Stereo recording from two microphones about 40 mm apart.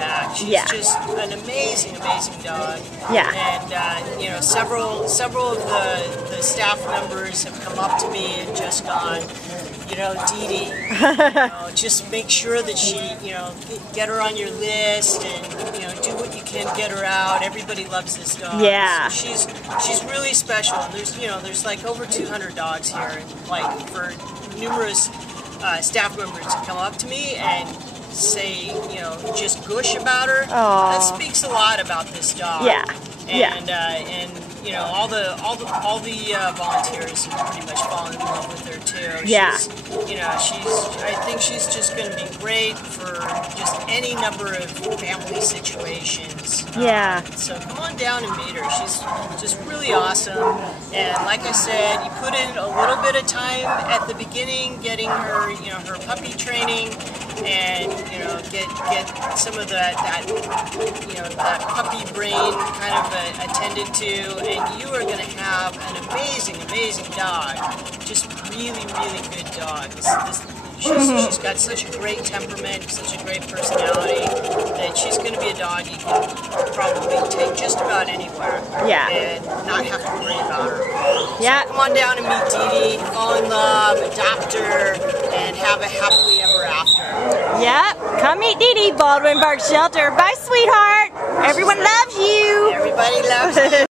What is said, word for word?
Uh, she's yeah. just an amazing, amazing dog. Yeah. And uh, you know, several several of the, the staff members have come up to me and just gone, you know, Dee Dee, you know, just make sure that she, you know, get her on your list and, you know, do what you can, get her out. Everybody loves this dog. Yeah. So she's she's really special. There's, you know, there's like over two hundred dogs here, and like for numerous uh, staff members to come up to me and say, you know, just gush about her. Aww. That speaks a lot about this dog. Yeah. And yeah. Uh, and you know, all the all the all the uh, volunteers have pretty much fallen in love with her too. Yeah. She's, you know, she's. I think she's just going to be great for just any number of family situations. Yeah. Um, so come on down and meet her. She's just really awesome. And like I said, you put in a little bit of time at the beginning, getting her, you know, her puppy training. And you know, get get some of that that you know that puppy brain kind of uh, attended to, and you are going to have an amazing, amazing dog. Just really, really good dog. This, this, she's, she's got such a great temperament, such a great personality that she's going to be a dog you can probably take just about anywhere. Yeah. And not have to worry about her. Yeah. So come on down and meet Dee Dee, fall in love, adopt her, and have a happily ever after. Yeah, come meet Dee Dee, Baldwin Park Shelter. Bye, sweetheart. Everyone loves you. Everybody loves you.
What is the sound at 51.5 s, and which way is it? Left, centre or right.
Speech, centre.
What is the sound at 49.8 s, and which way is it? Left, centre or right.
Speech, centre.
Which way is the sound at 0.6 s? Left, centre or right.
Centre.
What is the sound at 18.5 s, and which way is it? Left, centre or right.
Speech, centre.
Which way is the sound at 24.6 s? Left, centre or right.
Centre.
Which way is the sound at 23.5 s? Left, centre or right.
Centre.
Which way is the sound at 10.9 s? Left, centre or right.
Centre.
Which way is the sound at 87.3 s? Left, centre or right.
Right.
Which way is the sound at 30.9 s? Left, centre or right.
Centre.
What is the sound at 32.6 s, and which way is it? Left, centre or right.
Speech, centre.